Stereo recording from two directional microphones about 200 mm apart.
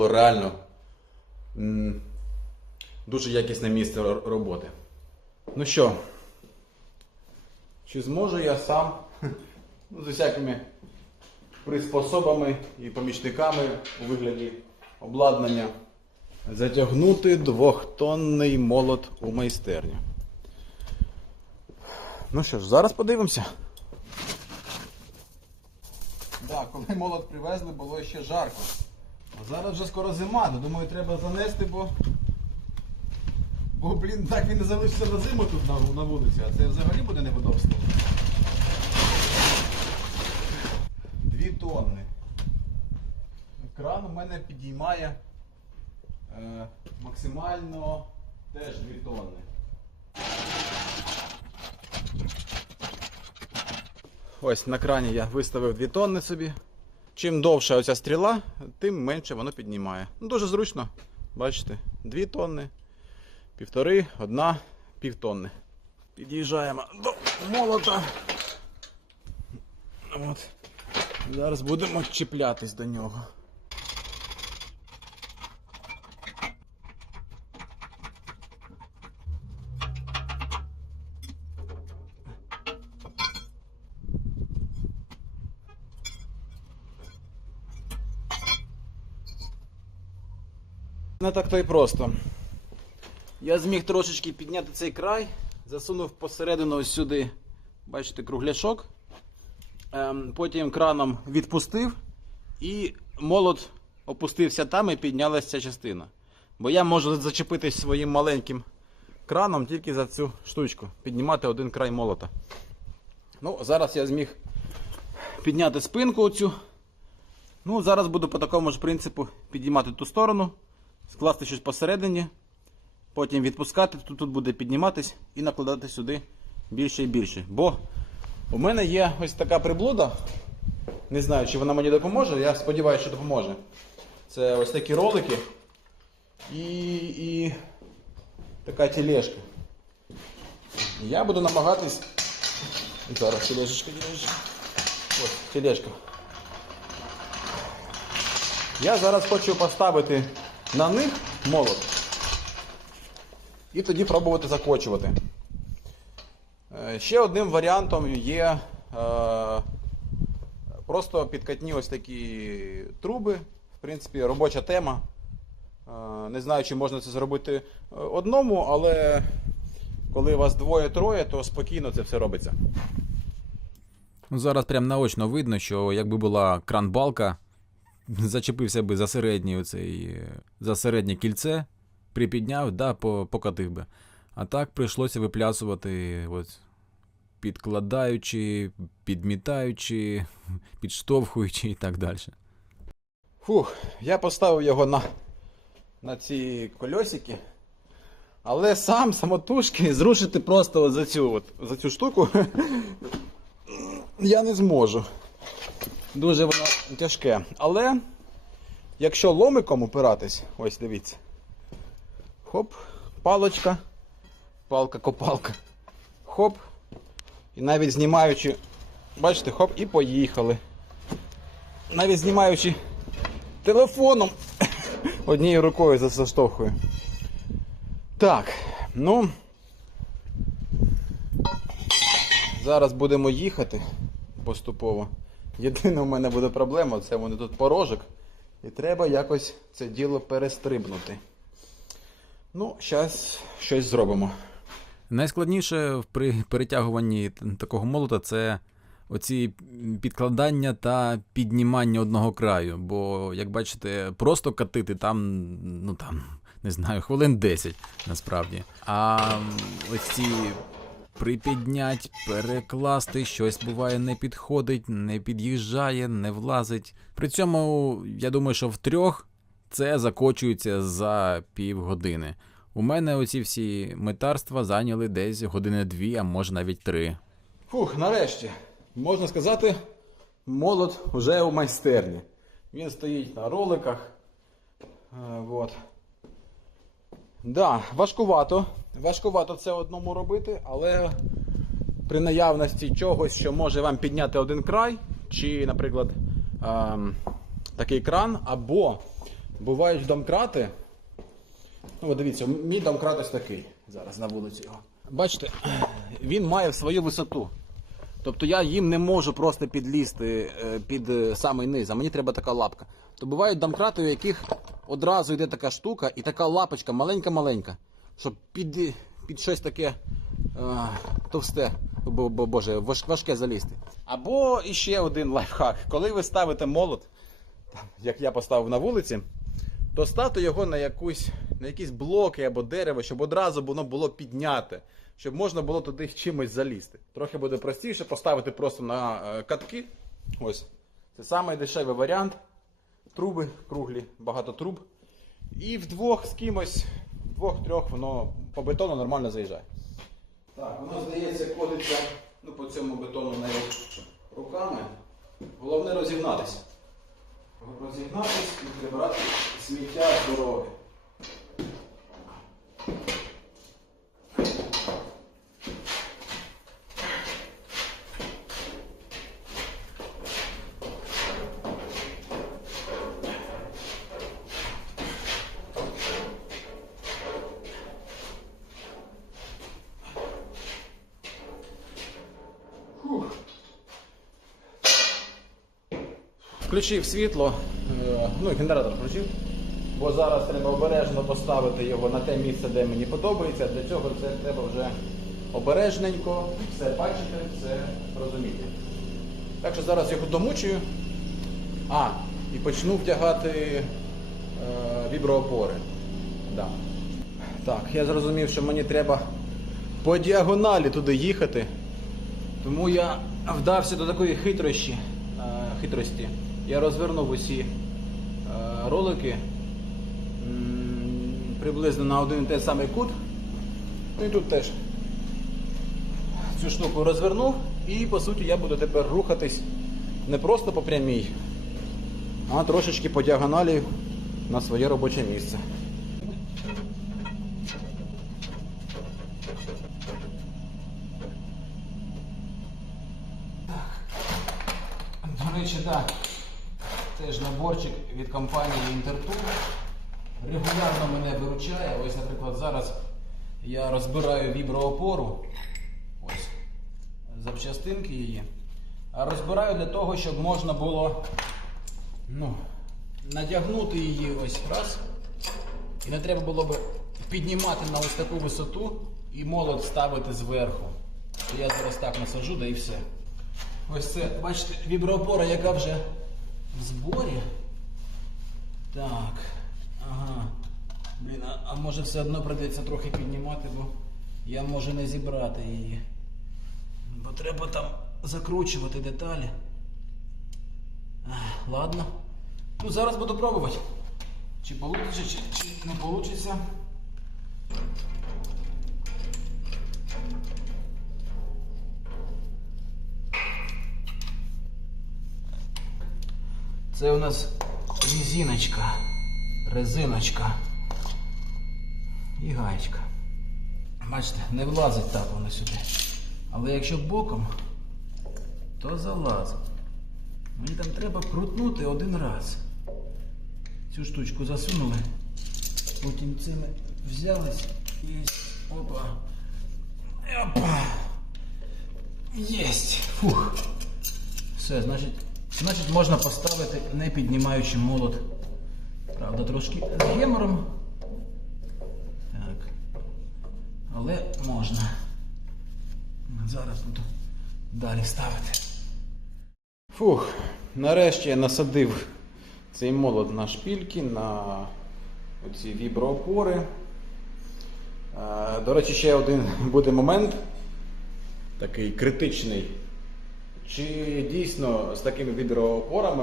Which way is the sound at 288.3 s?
20° left (ahead or behind).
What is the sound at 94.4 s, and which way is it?
A man's voice, 5° left (ahead or behind).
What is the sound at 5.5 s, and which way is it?
Speech, 5° right (ahead or behind).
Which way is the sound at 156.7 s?
10° right (ahead or behind).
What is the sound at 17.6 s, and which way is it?
Speech, 10° left (ahead or behind).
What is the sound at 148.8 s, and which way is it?
Speech, 10° right (ahead or behind).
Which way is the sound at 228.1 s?
Centre (ahead or behind).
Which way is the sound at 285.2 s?
5° left (ahead or behind).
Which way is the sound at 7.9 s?
30° right (ahead or behind).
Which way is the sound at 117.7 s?
10° right (ahead or behind).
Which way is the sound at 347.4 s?
10° left (ahead or behind).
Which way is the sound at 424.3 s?
15° right (ahead or behind).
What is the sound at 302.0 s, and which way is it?
Speech, 35° right (ahead or behind).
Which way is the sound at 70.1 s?
45° right (ahead or behind).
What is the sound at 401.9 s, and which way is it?
A man's voice, 5° right (ahead or behind).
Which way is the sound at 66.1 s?
10° right (ahead or behind).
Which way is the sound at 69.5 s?
35° right (ahead or behind).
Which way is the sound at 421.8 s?
Centre (ahead or behind).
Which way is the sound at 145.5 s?
10° right (ahead or behind).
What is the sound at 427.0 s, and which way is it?
A man's voice, 5° right (ahead or behind).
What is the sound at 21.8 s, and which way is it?
Speech, 10° left (ahead or behind).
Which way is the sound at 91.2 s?
10° right (ahead or behind).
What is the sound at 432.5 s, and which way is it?
A man's voice, 10° left (ahead or behind).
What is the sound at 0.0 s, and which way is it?
Speech, centre (ahead or behind).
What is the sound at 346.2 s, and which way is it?
Speech, 5° right (ahead or behind).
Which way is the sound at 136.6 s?
5° right (ahead or behind).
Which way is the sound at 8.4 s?
15° right (ahead or behind).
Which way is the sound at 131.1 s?
10° right (ahead or behind).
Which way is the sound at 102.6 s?
Centre (ahead or behind).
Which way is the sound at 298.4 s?
30° right (ahead or behind).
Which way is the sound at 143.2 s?
30° right (ahead or behind).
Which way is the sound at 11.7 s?
5° right (ahead or behind).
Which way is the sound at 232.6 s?
Centre (ahead or behind).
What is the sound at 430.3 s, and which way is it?
A man's voice, centre (ahead or behind).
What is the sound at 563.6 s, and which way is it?
A man's voice, 10° right (ahead or behind).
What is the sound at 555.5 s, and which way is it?
A man's voice, 5° right (ahead or behind).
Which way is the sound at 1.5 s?
15° left (ahead or behind).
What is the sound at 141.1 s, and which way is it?
Speech, 25° right (ahead or behind).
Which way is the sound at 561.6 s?
70° right (ahead or behind).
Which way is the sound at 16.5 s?
10° left (ahead or behind).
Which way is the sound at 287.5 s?
5° left (ahead or behind).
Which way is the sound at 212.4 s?
5° left (ahead or behind).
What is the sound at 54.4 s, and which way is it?
A man's voice, 5° right (ahead or behind).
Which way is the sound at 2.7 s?
Centre (ahead or behind).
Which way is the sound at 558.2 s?
15° right (ahead or behind).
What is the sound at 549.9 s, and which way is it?
A man's voice, centre (ahead or behind).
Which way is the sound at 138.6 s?
15° right (ahead or behind).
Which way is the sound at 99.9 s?
5° right (ahead or behind).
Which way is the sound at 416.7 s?
5° right (ahead or behind).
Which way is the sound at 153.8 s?
20° right (ahead or behind).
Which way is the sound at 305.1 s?
30° right (ahead or behind).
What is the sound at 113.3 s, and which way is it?
Speech, 10° right (ahead or behind).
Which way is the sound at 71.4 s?
40° right (ahead or behind).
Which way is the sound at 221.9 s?
15° right (ahead or behind).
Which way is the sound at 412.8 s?
5° right (ahead or behind).